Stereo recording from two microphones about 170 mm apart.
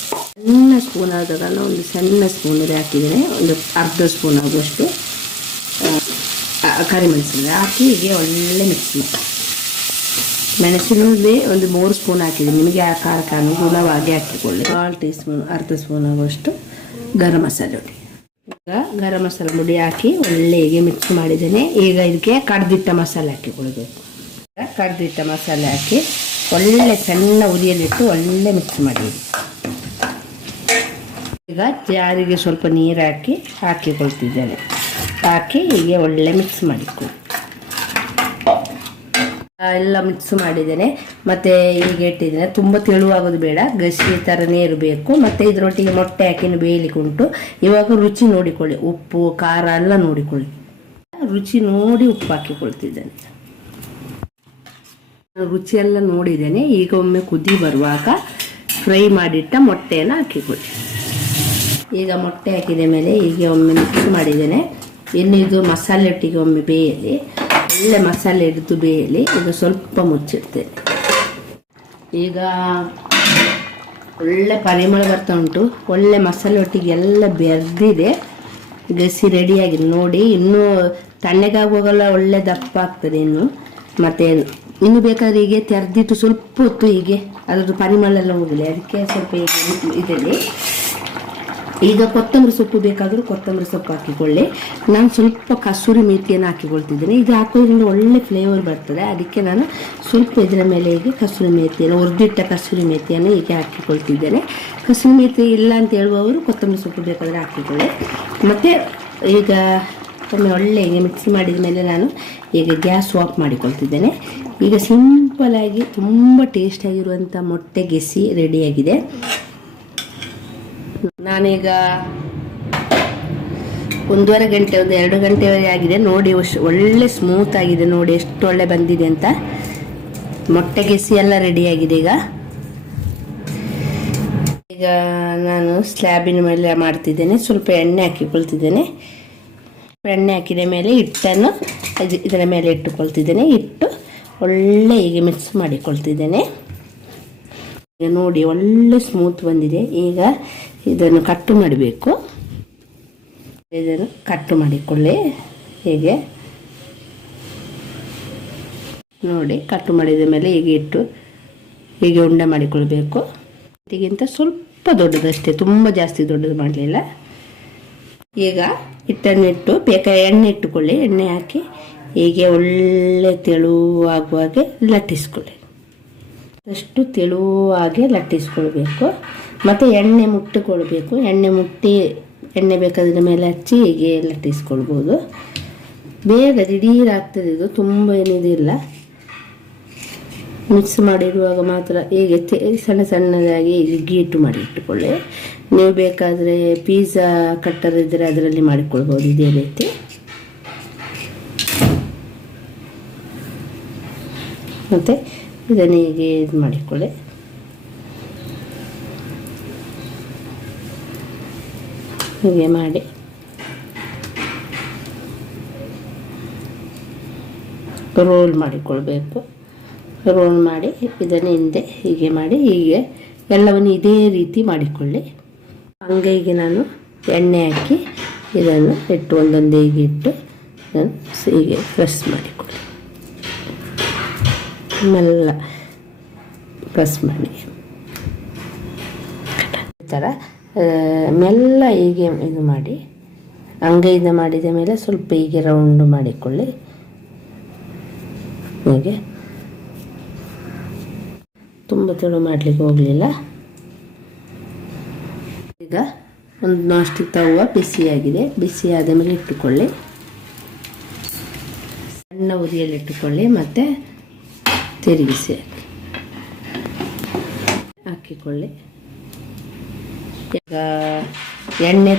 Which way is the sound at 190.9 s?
45° left (ahead or behind).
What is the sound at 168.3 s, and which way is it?
A woman's voice, 50° left (ahead or behind).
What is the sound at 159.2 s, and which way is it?
Speech, 45° left (ahead or behind).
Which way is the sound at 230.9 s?
40° left (ahead or behind).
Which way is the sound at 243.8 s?
20° left (ahead or behind).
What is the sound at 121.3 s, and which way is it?
A woman's voice, 50° left (ahead or behind).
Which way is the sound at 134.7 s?
50° left (ahead or behind).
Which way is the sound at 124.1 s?
45° left (ahead or behind).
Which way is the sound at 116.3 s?
50° left (ahead or behind).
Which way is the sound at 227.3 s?
35° left (ahead or behind).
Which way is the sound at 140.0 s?
35° left (ahead or behind).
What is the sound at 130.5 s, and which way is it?
A woman's voice, 40° left (ahead or behind).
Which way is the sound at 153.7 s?
50° left (ahead or behind).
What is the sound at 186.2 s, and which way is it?
Speech, 50° left (ahead or behind).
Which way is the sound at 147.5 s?
35° left (ahead or behind).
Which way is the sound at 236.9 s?
35° left (ahead or behind).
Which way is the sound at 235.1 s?
40° left (ahead or behind).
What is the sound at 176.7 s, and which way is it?
A woman's voice, 35° left (ahead or behind).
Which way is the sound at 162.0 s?
45° left (ahead or behind).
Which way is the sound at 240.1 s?
20° left (ahead or behind).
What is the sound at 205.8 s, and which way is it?
Speech, 40° left (ahead or behind).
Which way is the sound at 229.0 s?
35° left (ahead or behind).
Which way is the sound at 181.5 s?
45° left (ahead or behind).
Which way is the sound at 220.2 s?
35° left (ahead or behind).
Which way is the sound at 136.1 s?
45° left (ahead or behind).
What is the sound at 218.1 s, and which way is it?
Speech, 30° left (ahead or behind).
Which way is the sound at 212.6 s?
35° left (ahead or behind).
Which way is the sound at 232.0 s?
30° left (ahead or behind).